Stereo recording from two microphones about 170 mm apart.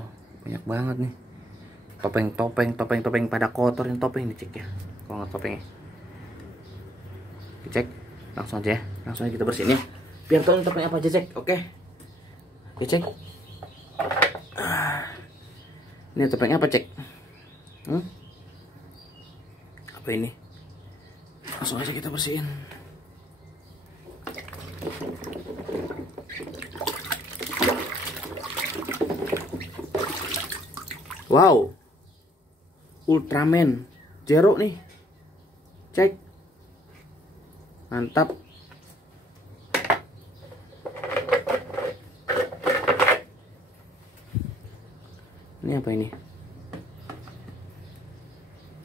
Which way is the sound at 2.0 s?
15° right (ahead or behind).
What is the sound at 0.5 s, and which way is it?
Speech, 10° right (ahead or behind).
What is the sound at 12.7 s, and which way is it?
Speech, 25° left (ahead or behind).